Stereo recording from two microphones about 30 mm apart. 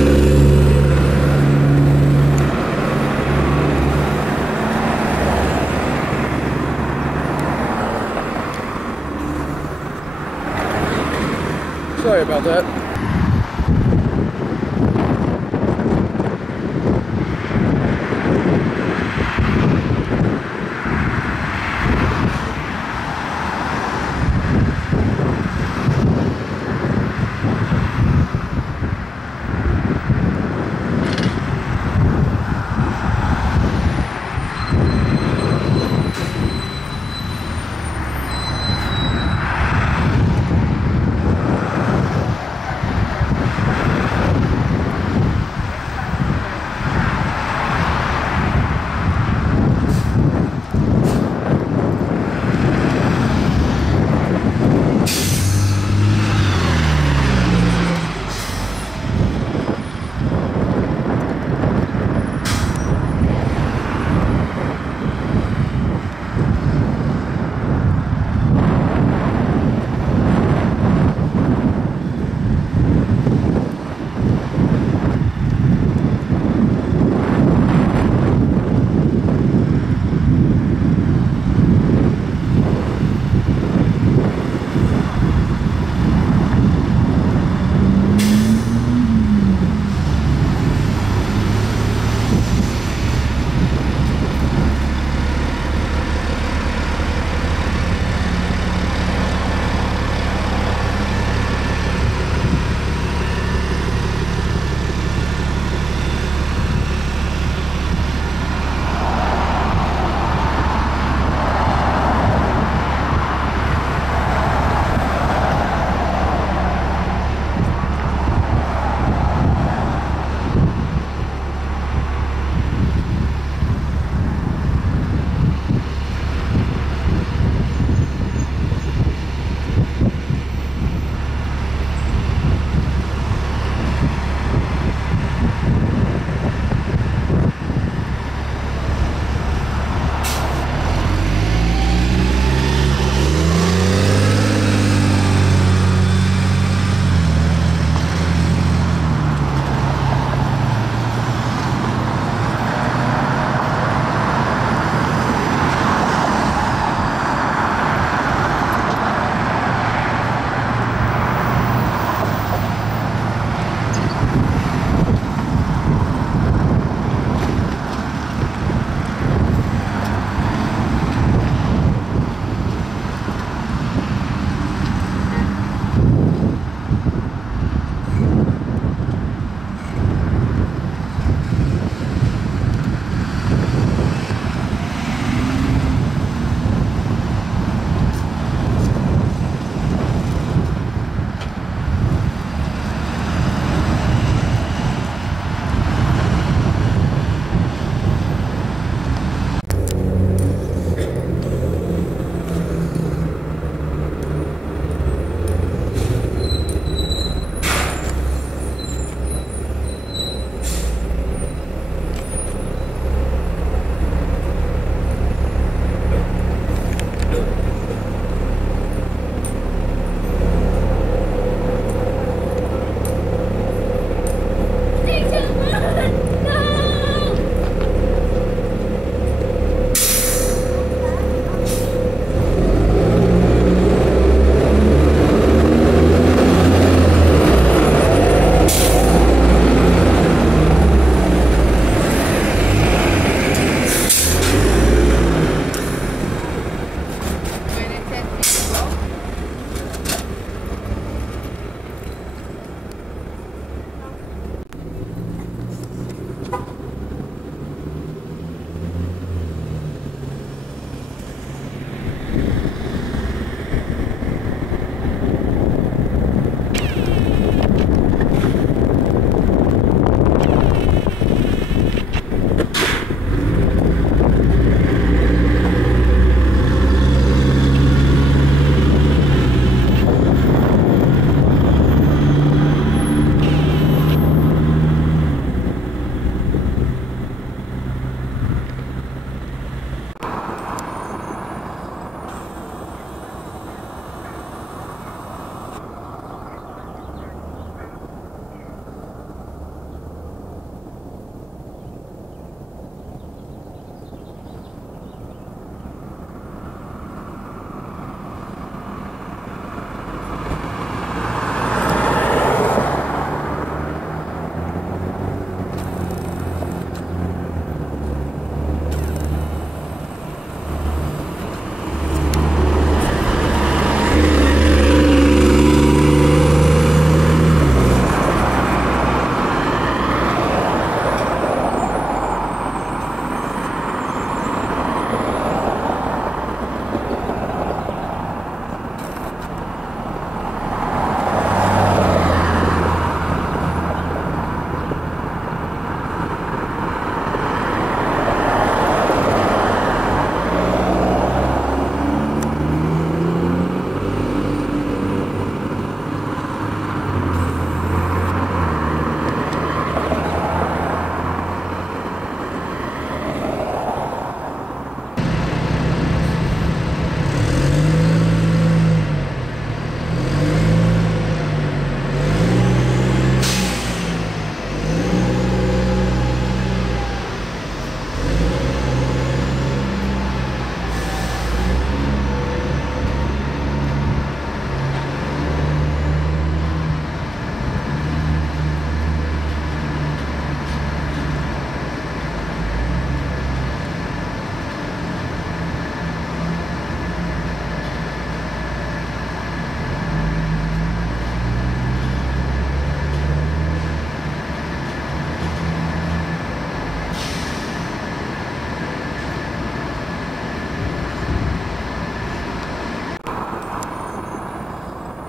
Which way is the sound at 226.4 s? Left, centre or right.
Left.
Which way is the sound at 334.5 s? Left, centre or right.
Right.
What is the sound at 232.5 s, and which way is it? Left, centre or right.
Vehicle, centre.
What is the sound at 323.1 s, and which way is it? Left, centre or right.
Vehicle, centre.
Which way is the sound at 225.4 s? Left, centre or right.
Left.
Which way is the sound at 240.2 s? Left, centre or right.
Centre.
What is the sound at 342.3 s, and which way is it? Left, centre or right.
Vehicle, right.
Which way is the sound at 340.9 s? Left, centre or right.
Right.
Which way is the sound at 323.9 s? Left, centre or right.
Right.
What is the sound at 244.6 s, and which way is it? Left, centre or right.
Vehicle, centre.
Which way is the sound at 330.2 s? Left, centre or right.
Right.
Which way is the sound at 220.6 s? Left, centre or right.
Centre.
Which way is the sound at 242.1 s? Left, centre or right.
Right.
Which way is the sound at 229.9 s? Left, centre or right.
Centre.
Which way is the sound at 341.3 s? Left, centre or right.
Right.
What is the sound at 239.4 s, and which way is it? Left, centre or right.
Vehicle, left.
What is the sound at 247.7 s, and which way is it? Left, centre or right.
Vehicle, left.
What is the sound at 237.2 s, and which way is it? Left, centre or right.
Vehicle, left.